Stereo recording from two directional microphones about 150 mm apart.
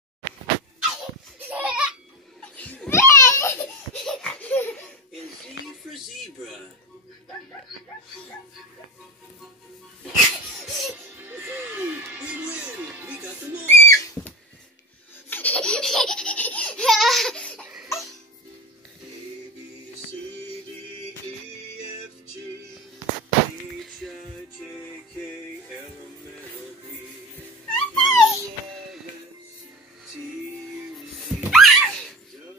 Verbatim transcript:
And Z for zebra. We win! We got them all!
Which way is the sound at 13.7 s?
20° left (ahead or behind).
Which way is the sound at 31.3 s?
Centre (ahead or behind).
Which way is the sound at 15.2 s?
10° left (ahead or behind).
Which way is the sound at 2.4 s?
10° left (ahead or behind).